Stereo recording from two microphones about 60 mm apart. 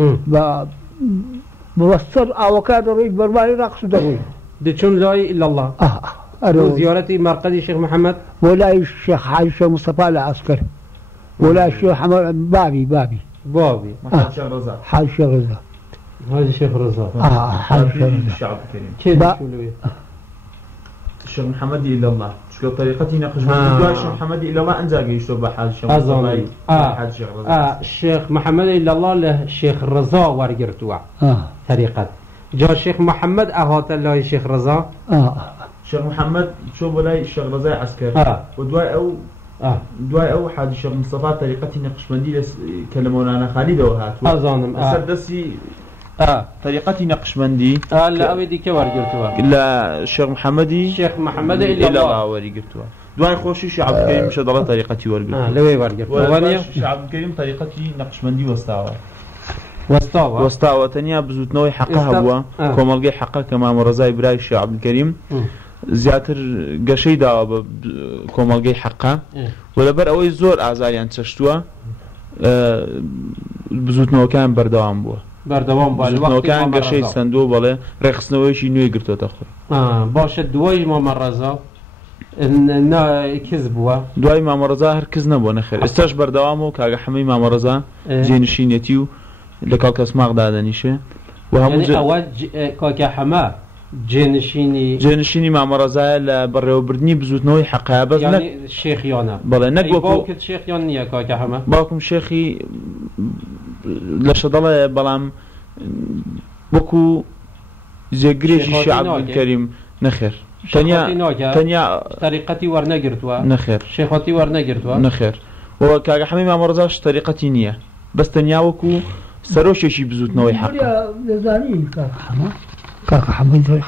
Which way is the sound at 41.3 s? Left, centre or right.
Right.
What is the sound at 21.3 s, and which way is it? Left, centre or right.
A man's voice, right.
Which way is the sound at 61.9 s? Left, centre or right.
Right.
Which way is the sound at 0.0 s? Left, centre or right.
Right.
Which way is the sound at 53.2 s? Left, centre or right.
Right.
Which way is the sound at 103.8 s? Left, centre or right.
Right.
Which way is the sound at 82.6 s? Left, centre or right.
Right.